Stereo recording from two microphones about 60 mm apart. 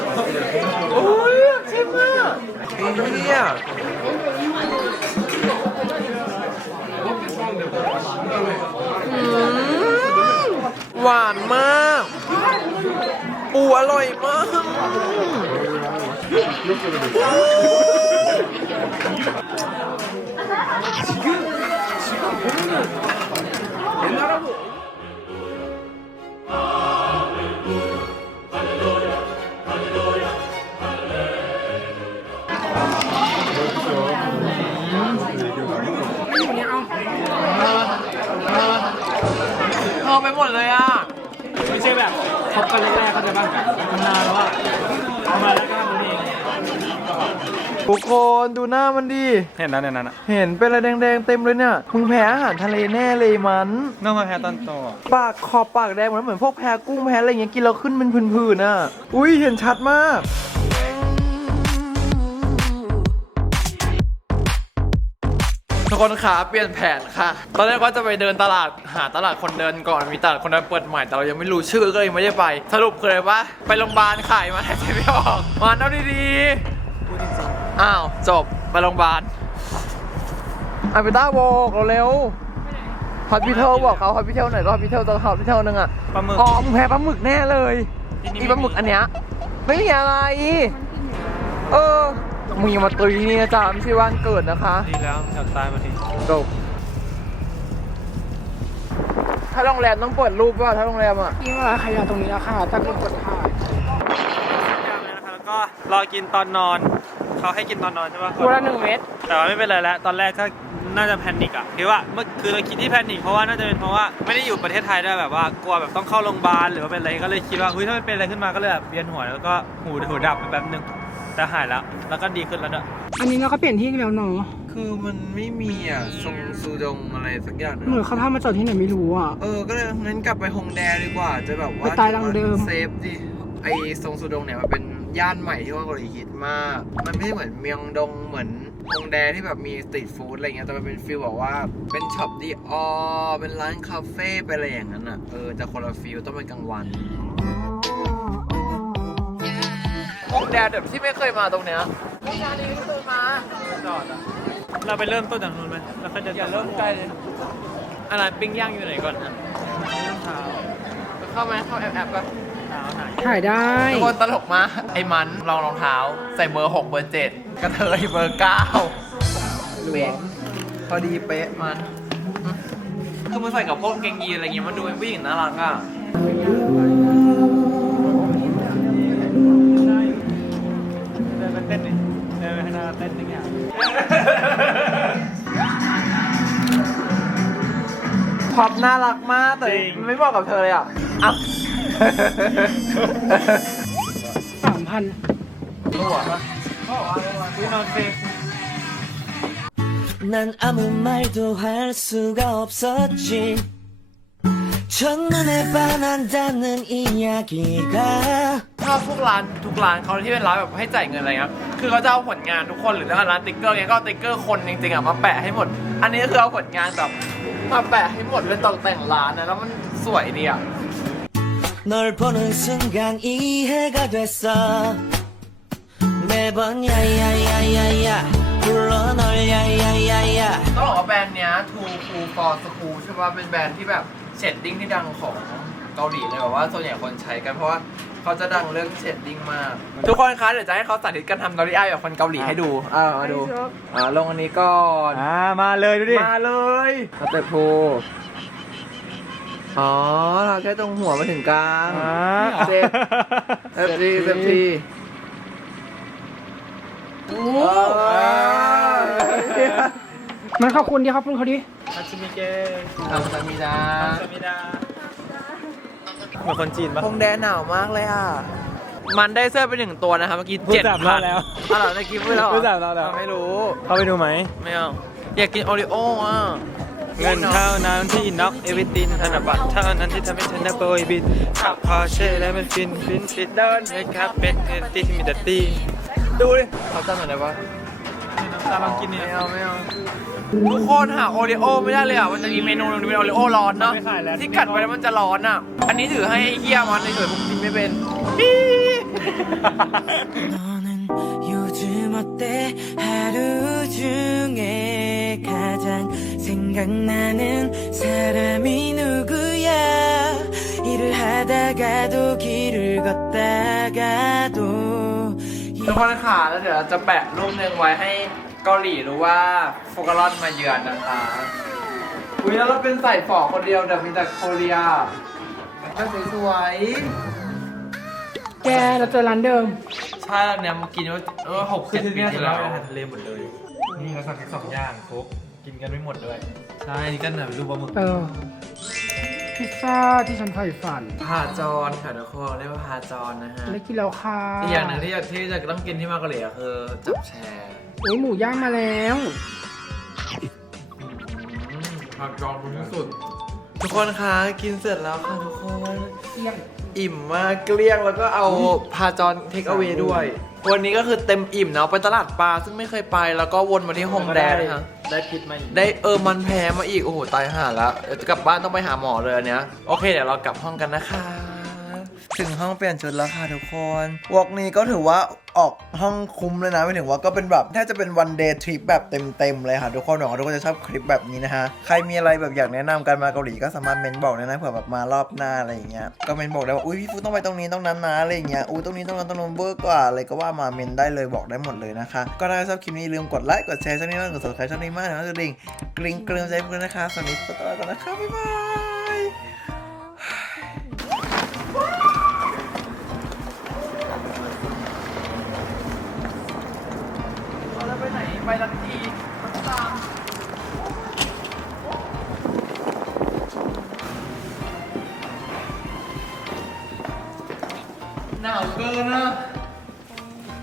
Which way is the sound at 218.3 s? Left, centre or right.
Left.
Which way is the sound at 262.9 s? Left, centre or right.
Centre.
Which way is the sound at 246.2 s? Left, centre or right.
Right.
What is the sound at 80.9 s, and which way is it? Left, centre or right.
A man's voice, right.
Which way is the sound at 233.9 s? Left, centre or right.
Centre.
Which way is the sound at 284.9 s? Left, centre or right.
Centre.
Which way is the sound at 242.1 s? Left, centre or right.
Right.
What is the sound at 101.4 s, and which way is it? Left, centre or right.
Speech, centre.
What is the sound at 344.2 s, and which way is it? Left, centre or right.
Speech, centre.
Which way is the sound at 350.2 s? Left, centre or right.
Centre.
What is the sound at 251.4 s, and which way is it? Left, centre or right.
Speech, right.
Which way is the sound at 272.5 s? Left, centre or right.
Right.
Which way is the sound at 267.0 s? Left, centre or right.
Left.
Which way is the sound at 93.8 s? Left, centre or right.
Right.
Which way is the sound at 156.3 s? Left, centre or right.
Right.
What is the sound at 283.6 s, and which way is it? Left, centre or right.
Speech, right.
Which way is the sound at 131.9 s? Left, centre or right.
Left.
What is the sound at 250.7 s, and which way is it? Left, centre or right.
Speech, right.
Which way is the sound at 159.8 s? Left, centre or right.
Centre.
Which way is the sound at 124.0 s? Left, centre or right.
Left.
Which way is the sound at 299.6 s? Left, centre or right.
Left.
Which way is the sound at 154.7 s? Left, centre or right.
Centre.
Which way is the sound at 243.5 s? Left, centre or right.
Centre.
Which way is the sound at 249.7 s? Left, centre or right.
Right.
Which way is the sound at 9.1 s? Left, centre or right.
Centre.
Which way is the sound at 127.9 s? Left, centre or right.
Left.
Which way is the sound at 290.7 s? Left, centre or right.
Centre.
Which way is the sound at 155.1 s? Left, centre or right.
Centre.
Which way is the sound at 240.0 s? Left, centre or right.
Centre.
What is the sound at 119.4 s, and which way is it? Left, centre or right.
Speech, centre.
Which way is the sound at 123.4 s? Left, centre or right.
Left.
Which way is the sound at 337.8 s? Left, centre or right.
Left.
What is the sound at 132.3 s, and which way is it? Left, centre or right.
Speech, left.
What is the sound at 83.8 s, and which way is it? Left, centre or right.
Speech, right.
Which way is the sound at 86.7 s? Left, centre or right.
Right.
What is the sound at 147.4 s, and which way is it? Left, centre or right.
Music, centre.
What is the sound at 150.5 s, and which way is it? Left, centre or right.
Speech, centre.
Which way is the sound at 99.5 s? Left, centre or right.
Right.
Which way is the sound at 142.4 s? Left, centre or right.
Centre.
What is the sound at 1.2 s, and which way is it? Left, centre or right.
Chatter, left.